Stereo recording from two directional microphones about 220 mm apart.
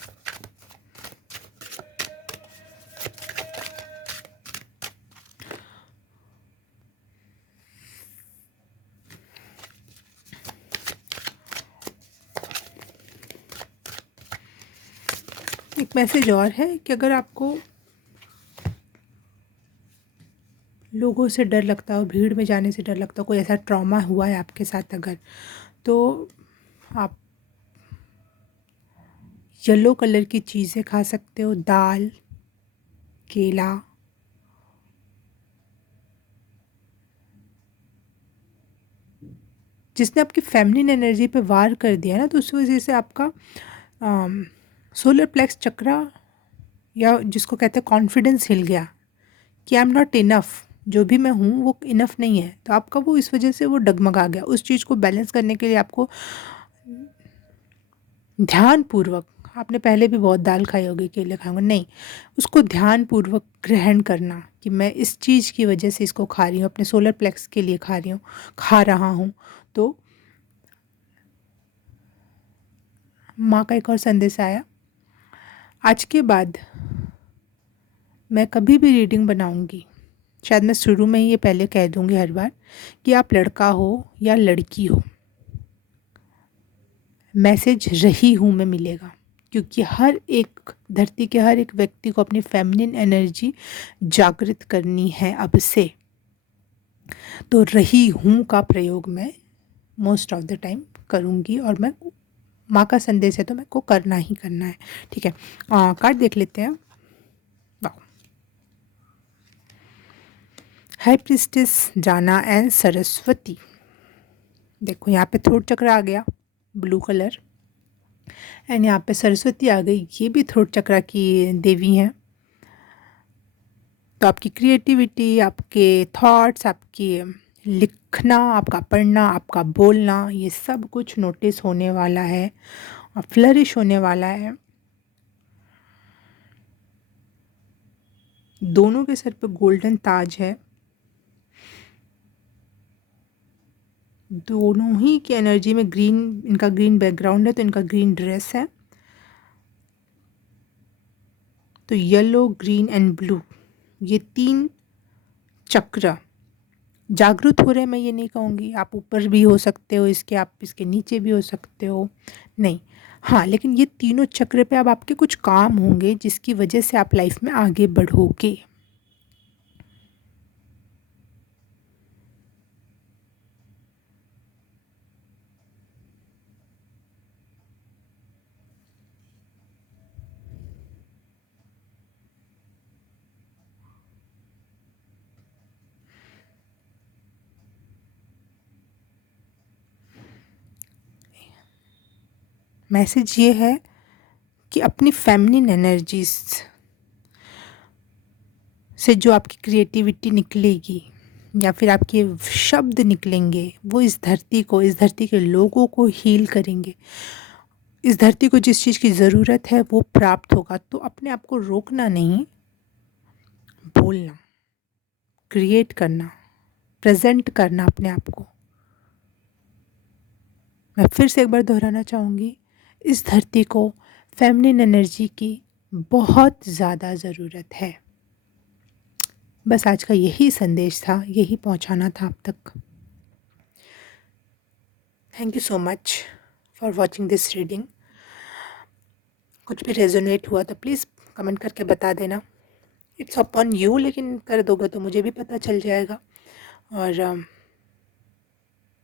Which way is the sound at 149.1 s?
55° left (ahead or behind).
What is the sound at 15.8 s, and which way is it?
Speech, 45° left (ahead or behind).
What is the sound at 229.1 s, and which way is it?
Speech, 40° left (ahead or behind).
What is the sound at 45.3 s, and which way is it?
A woman's voice, 40° left (ahead or behind).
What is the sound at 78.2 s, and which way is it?
A woman's voice, 40° left (ahead or behind).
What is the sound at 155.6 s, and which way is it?
Speech, 55° left (ahead or behind).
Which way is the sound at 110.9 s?
45° left (ahead or behind).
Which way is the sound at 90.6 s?
40° left (ahead or behind).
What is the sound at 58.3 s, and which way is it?
A woman's voice, 45° left (ahead or behind).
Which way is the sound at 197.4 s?
50° left (ahead or behind).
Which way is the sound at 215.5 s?
50° left (ahead or behind).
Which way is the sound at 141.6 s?
50° left (ahead or behind).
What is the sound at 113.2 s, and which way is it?
Speech, 45° left (ahead or behind).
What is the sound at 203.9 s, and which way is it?
Speech, 45° left (ahead or behind).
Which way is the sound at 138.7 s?
50° left (ahead or behind).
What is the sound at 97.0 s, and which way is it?
A woman's voice, 45° left (ahead or behind).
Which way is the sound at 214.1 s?
50° left (ahead or behind).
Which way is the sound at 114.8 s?
45° left (ahead or behind).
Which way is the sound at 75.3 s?
40° left (ahead or behind).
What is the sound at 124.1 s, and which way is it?
Speech, 45° left (ahead or behind).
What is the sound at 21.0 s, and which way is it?
Speech, 45° left (ahead or behind).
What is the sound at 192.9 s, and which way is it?
A woman's voice, 45° left (ahead or behind).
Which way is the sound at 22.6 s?
40° left (ahead or behind).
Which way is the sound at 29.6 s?
40° left (ahead or behind).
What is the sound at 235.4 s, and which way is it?
Speech, 40° left (ahead or behind).